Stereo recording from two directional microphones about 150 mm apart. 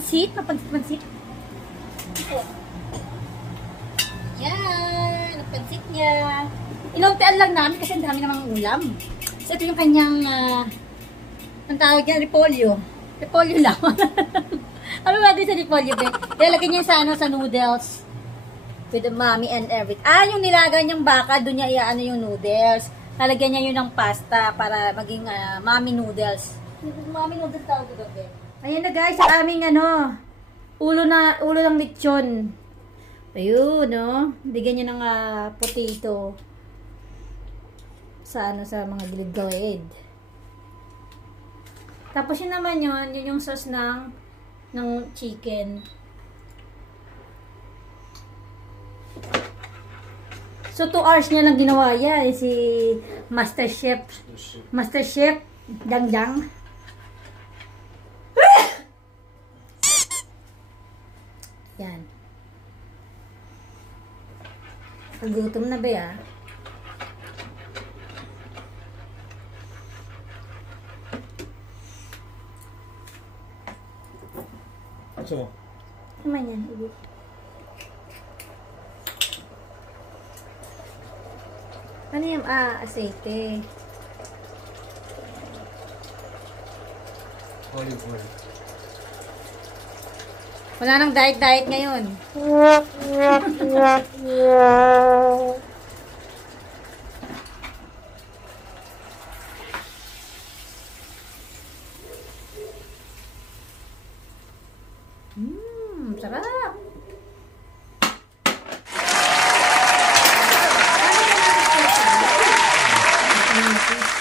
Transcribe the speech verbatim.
Pansit, mapansit-pansit. Oh. Yan, ang pansit niya. Inuntian lang namin kasi ang dami namang ulam. So ito yung kanyang, uh, ang tawag yan, repolyo. Repolyo lang. Ano ba din sa repolyo, be? Lalagyan niya sa, ano, sa noodles. With the mommy and everything. Ah, yung nilaga niyang baka, doon niya iaano yung noodles. Lalagyan niya yun ng pasta para maging uh, mommy noodles. Mommy noodles tawag ito, be. Ayan na guys, ang aming ano, ulo na, ulo ng lechon. Ayun, no? Bigyan niya ng uh, potato sa ano, sa mga gilid-gilid. Tapos yun naman yun, yun yung sauce ng ng chicken. So two hours niya lang ginawa yan si Master Chef. Master Chef Dang Dang. Yan. Pagutom na ba ya? Ano? Naman yan, ibi. Ano yung, ah, aceite. Olive oil. Wala nang diet-diet ngayon. Mmm, sarap.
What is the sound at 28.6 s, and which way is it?
A woman's voice, 20° right (ahead or behind).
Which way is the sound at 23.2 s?
10° left (ahead or behind).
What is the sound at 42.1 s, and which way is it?
A woman's voice, 20° right (ahead or behind).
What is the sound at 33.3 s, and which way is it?
A woman's voice, 50° right (ahead or behind).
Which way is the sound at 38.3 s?
20° right (ahead or behind).